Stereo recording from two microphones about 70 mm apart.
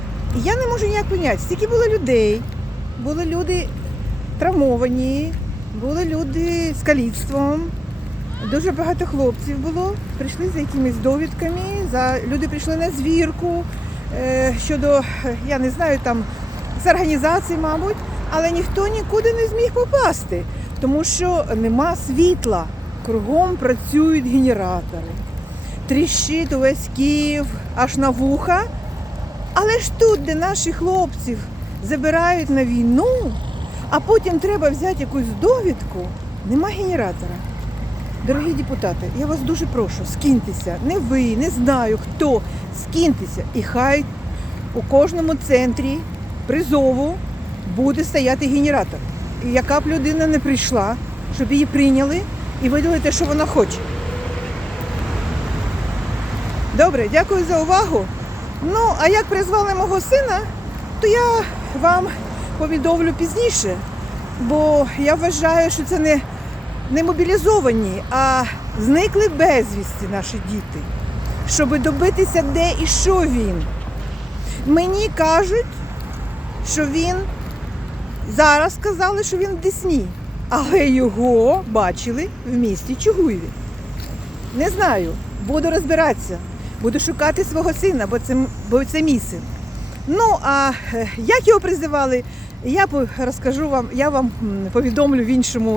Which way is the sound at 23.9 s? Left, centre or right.
Right.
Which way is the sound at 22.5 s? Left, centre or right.
Right.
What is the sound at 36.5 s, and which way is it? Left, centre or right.
Speech, right.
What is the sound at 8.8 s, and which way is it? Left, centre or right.
Speech, centre.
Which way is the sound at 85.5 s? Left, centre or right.
Right.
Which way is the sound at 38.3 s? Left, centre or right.
Centre.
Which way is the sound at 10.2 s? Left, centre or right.
Right.